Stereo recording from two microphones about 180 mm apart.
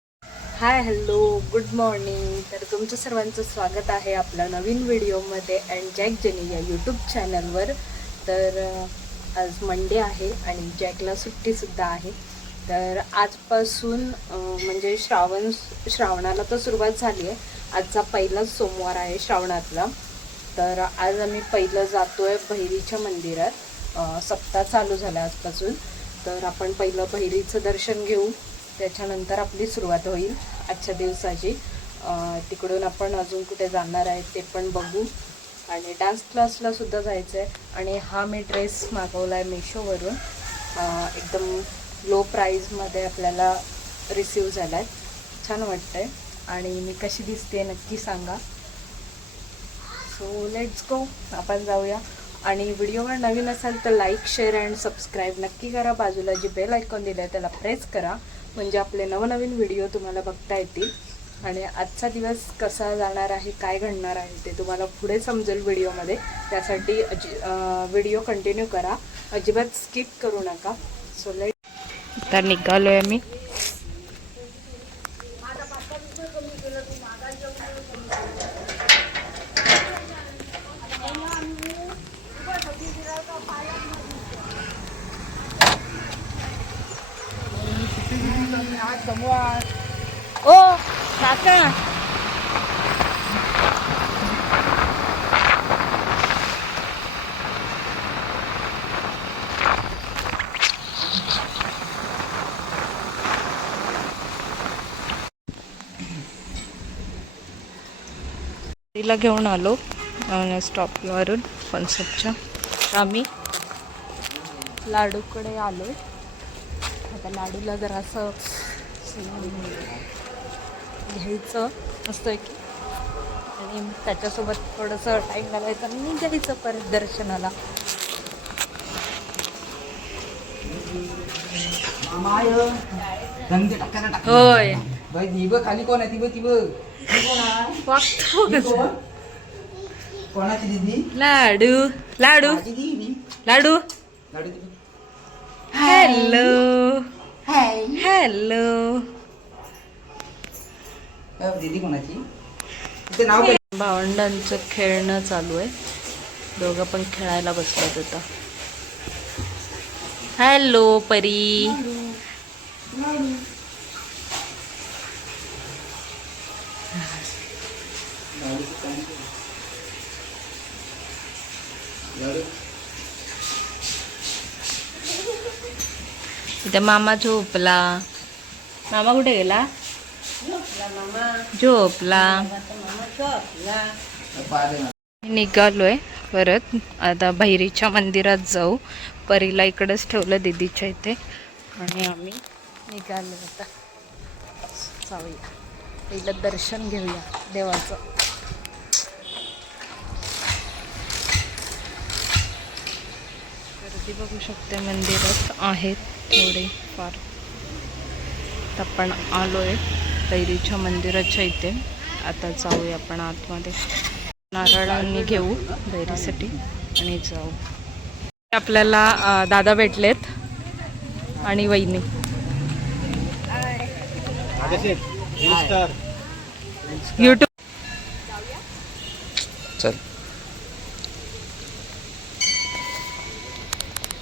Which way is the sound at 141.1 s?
Centre (ahead or behind).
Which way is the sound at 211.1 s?
Centre (ahead or behind).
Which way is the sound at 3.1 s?
10° left (ahead or behind).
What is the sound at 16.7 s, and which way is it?
Speech, 15° left (ahead or behind).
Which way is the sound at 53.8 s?
15° left (ahead or behind).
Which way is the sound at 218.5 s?
Centre (ahead or behind).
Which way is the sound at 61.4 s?
15° left (ahead or behind).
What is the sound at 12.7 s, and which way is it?
Speech, 10° left (ahead or behind).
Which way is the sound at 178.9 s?
20° right (ahead or behind).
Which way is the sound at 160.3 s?
5° right (ahead or behind).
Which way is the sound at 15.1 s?
10° left (ahead or behind).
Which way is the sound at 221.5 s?
Centre (ahead or behind).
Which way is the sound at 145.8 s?
Centre (ahead or behind).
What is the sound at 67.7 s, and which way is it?
A woman's voice, 5° left (ahead or behind).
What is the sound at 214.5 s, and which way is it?
Speech, centre (ahead or behind).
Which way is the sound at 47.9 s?
15° left (ahead or behind).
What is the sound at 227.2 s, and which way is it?
Speech, 5° left (ahead or behind).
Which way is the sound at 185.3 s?
Centre (ahead or behind).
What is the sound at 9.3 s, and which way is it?
Speech, 10° left (ahead or behind).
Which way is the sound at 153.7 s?
Centre (ahead or behind).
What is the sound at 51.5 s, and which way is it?
A woman's voice, 10° left (ahead or behind).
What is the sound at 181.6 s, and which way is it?
Speech, 15° right (ahead or behind).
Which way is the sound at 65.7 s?
15° left (ahead or behind).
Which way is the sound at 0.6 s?
5° left (ahead or behind).